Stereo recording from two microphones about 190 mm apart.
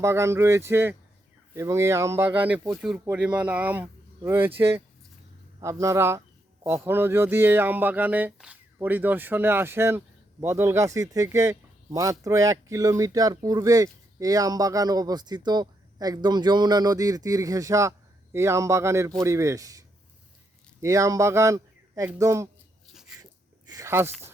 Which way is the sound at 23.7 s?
15° right (ahead or behind).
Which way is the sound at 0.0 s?
15° right (ahead or behind).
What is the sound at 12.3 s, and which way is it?
Speech, 15° right (ahead or behind).